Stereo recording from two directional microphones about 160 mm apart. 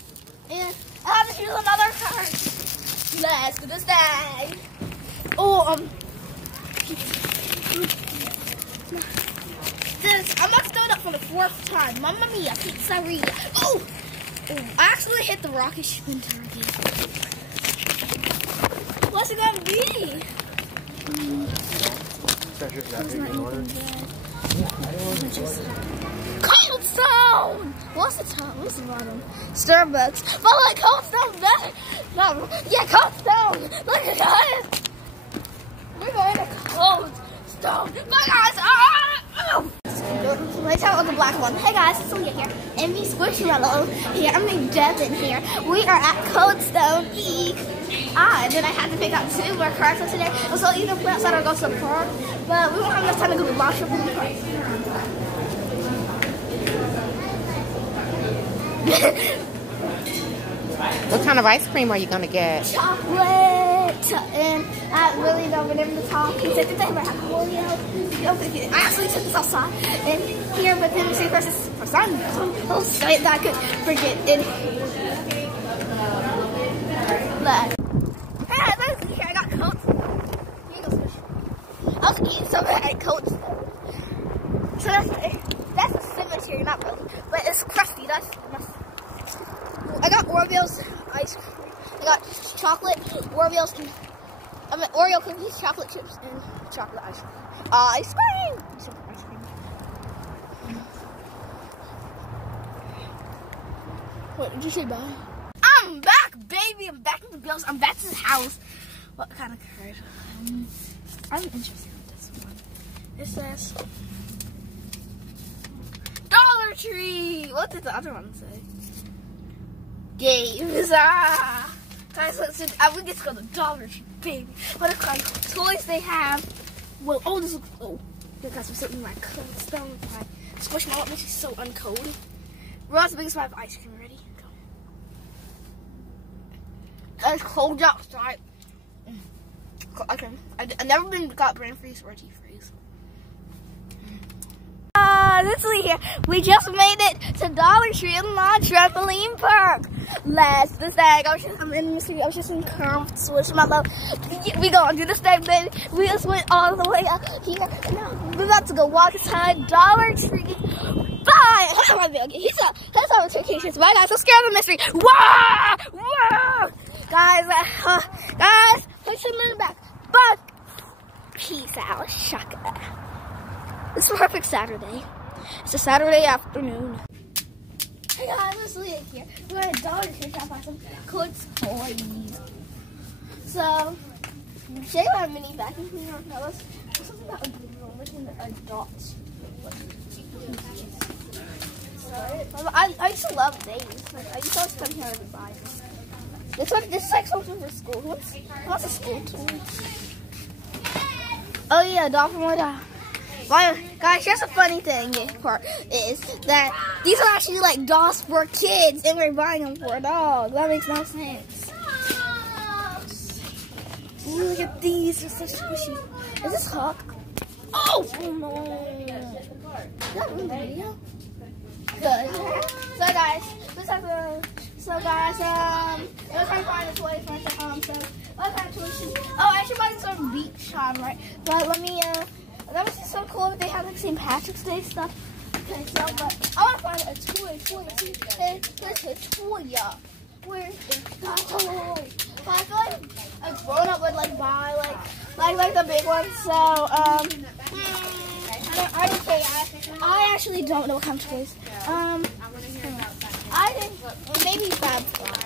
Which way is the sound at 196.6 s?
25° right (ahead or behind).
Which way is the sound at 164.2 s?
10° right (ahead or behind).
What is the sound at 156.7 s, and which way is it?
Speech, 15° right (ahead or behind).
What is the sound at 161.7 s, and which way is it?
Speech, 40° right (ahead or behind).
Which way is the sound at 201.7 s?
10° right (ahead or behind).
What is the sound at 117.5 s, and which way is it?
A child's voice, 5° right (ahead or behind).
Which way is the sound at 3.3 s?
30° right (ahead or behind).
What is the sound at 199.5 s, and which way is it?
A child's voice, 40° left (ahead or behind).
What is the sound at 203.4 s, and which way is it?
A child's voice, 5° left (ahead or behind).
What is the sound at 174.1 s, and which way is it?
A woman's voice, 5° right (ahead or behind).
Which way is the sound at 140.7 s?
15° right (ahead or behind).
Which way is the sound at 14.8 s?
55° right (ahead or behind).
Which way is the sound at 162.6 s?
30° right (ahead or behind).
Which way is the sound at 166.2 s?
10° right (ahead or behind).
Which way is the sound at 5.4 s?
20° right (ahead or behind).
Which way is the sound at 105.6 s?
15° right (ahead or behind).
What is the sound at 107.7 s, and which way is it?
Speech, 5° right (ahead or behind).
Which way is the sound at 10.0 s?
50° right (ahead or behind).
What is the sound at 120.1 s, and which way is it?
A child's voice, 5° right (ahead or behind).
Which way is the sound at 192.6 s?
10° right (ahead or behind).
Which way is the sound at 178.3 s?
25° right (ahead or behind).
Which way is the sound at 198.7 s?
20° right (ahead or behind).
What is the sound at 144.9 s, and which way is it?
Speech, 10° right (ahead or behind).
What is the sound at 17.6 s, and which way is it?
Crumpling, 30° left (ahead or behind).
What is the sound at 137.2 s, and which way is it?
A woman's voice, 20° right (ahead or behind).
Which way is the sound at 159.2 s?
5° right (ahead or behind).